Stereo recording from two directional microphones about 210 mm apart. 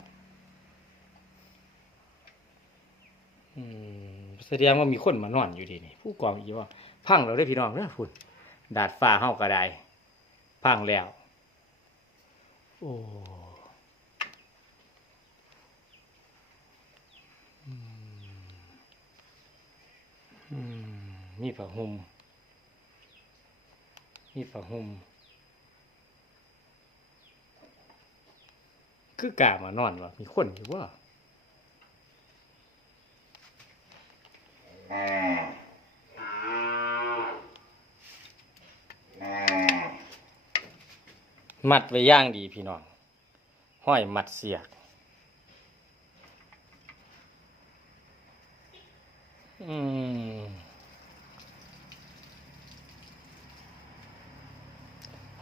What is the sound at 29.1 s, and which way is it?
Speech, 35° left (ahead or behind).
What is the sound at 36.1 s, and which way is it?
Cattle, 50° left (ahead or behind).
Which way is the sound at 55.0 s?
Centre (ahead or behind).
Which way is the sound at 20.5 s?
5° left (ahead or behind).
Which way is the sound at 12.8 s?
25° left (ahead or behind).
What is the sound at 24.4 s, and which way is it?
Speech, centre (ahead or behind).